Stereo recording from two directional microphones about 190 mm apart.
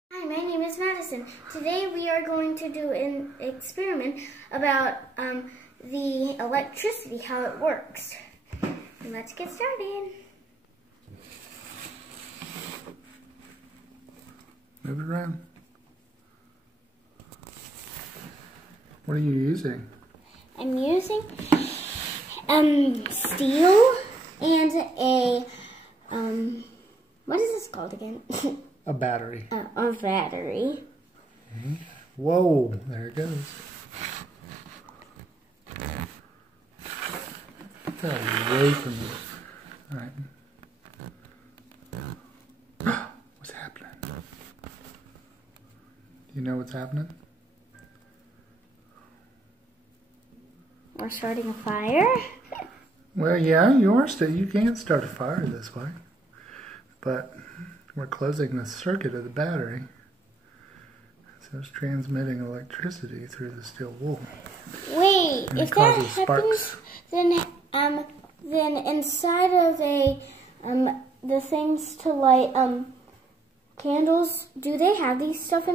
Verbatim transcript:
Hi, my name is Madison. Today we are going to do an experiment about um, the electricity, how it works. Let's get started. Move it around. What are you using? I'm using um, steel and a, um, what is this called again? A battery. Uh, a battery. Okay. Whoa, there it goes. Get that away from you. All right. What's happening? Do you know what's happening? We're starting a fire? Well, yeah, you are still. You can't start a fire this way. But we're closing the circuit of the battery. So it's transmitting electricity through the steel wool. Wait, and if that happens, sparks. then um, then inside of a um, the things to light um candles, do they have these stuff in?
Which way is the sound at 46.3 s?
Centre (ahead or behind).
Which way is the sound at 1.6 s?
10° left (ahead or behind).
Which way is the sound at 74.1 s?
10° left (ahead or behind).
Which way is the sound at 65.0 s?
40° left (ahead or behind).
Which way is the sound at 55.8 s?
25° right (ahead or behind).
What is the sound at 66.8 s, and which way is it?
Speech, 45° left (ahead or behind).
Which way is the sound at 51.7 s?
45° left (ahead or behind).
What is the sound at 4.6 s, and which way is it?
A woman's voice, 75° left (ahead or behind).